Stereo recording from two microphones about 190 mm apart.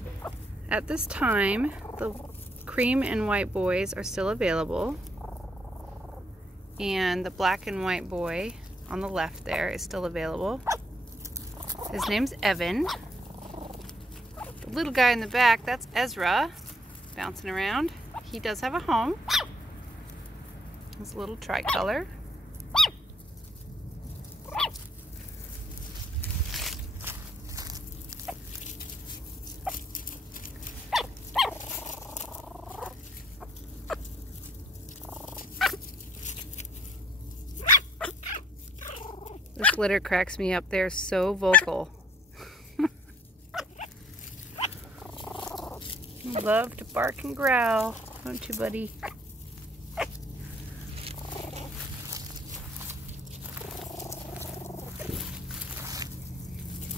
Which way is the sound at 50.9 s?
30° right (ahead or behind).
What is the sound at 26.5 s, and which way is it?
Walk, centre (ahead or behind).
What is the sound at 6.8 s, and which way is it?
Speech, centre (ahead or behind).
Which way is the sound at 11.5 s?
20° right (ahead or behind).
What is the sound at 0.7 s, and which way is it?
Speech, 5° right (ahead or behind).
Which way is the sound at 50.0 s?
5° right (ahead or behind).